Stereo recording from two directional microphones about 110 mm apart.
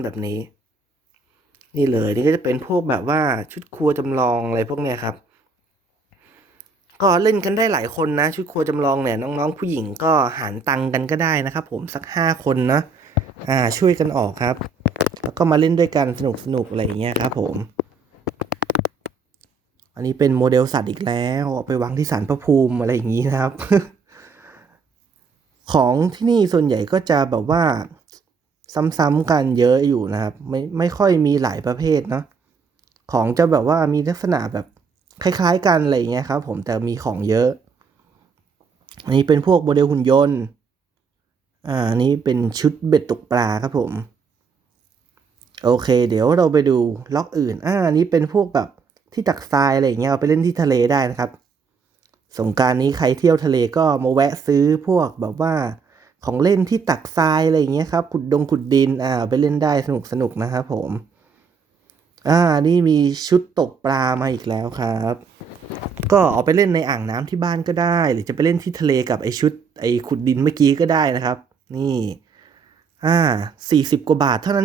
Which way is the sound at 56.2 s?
30° right (ahead or behind).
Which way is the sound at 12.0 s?
30° right (ahead or behind).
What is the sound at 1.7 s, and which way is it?
Speech, 20° right (ahead or behind).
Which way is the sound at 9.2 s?
15° right (ahead or behind).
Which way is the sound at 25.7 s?
40° right (ahead or behind).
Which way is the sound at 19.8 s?
30° right (ahead or behind).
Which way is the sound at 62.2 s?
35° right (ahead or behind).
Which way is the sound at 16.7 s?
60° right (ahead or behind).